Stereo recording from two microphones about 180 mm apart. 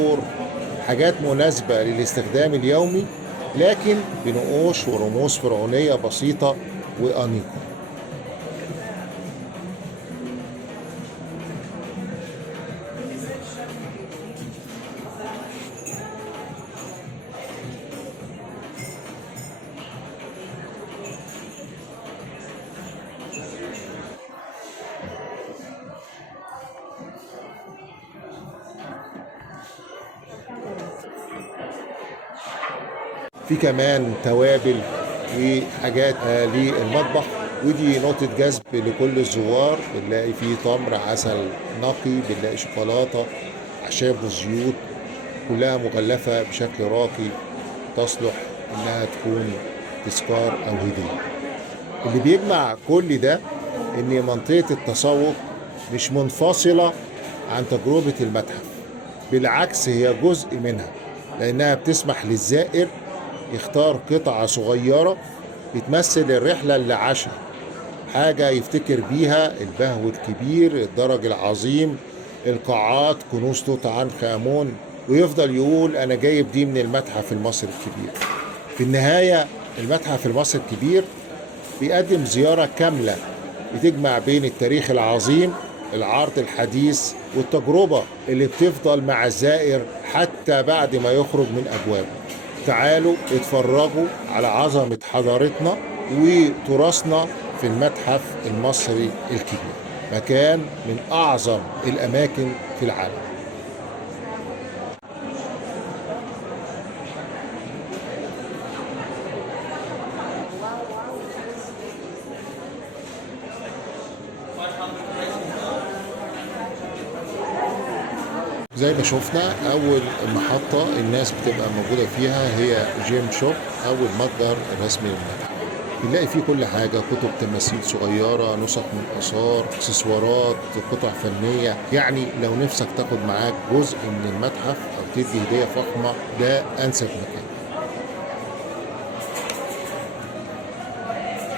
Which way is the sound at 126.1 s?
55° right (ahead or behind).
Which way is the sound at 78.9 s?
45° right (ahead or behind).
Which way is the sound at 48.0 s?
45° right (ahead or behind).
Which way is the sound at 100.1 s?
40° right (ahead or behind).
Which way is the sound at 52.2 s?
45° right (ahead or behind).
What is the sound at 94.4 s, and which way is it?
Speech, 45° right (ahead or behind).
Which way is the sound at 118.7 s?
55° right (ahead or behind).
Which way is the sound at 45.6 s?
45° right (ahead or behind).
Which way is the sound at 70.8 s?
45° right (ahead or behind).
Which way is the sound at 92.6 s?
40° right (ahead or behind).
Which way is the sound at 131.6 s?
55° right (ahead or behind).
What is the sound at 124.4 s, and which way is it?
Speech, 50° right (ahead or behind).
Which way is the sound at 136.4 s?
50° right (ahead or behind).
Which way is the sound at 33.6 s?
40° right (ahead or behind).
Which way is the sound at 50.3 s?
45° right (ahead or behind).